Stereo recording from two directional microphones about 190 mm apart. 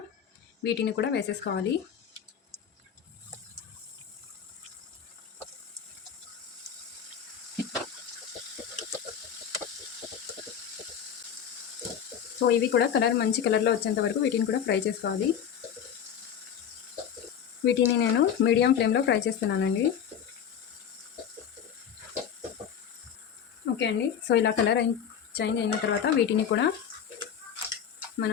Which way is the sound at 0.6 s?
65° left (ahead or behind).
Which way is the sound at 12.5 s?
65° left (ahead or behind).